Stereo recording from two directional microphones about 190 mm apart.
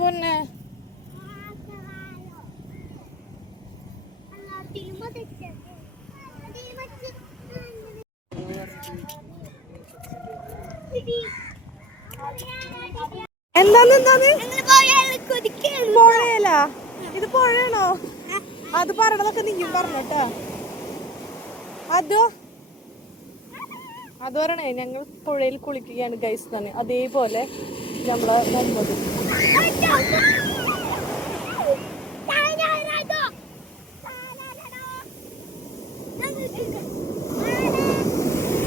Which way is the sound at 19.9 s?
30° left (ahead or behind).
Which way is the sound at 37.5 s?
15° left (ahead or behind).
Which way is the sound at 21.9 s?
20° left (ahead or behind).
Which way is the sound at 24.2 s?
30° left (ahead or behind).